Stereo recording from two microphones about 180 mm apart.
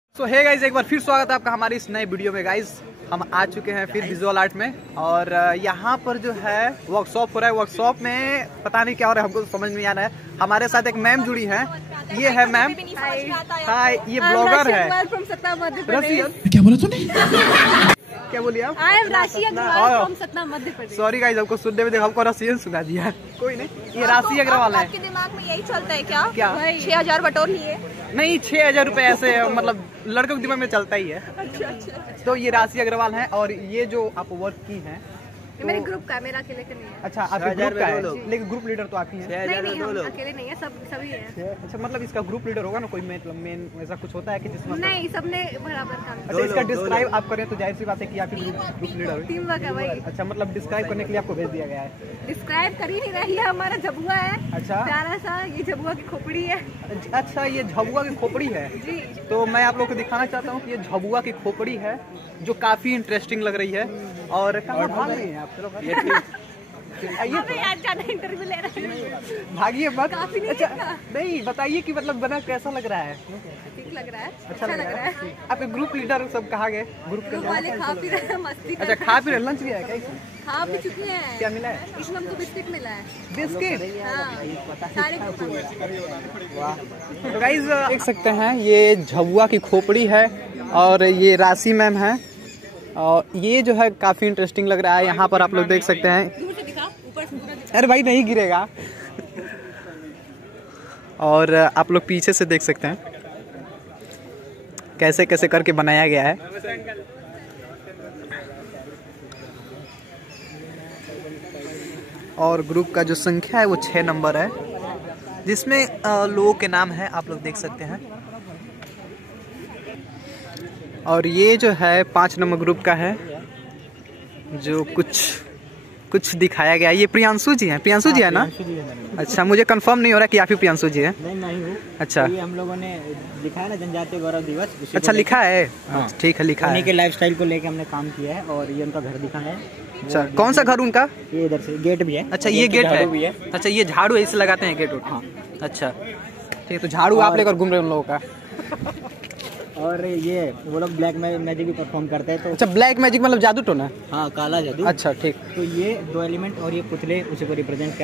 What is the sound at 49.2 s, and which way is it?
Speech, 15° left (ahead or behind).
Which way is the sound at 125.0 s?
10° right (ahead or behind).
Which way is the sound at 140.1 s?
15° right (ahead or behind).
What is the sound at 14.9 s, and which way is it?
Speech, 15° left (ahead or behind).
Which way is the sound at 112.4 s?
15° right (ahead or behind).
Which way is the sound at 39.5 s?
15° left (ahead or behind).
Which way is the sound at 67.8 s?
5° left (ahead or behind).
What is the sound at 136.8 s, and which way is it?
Speech, 55° right (ahead or behind).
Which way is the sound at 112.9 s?
20° right (ahead or behind).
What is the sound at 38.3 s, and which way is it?
Speech, 10° right (ahead or behind).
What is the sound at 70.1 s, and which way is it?
A woman's voice, 15° left (ahead or behind).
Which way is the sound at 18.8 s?
20° left (ahead or behind).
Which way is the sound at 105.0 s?
15° right (ahead or behind).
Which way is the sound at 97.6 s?
35° right (ahead or behind).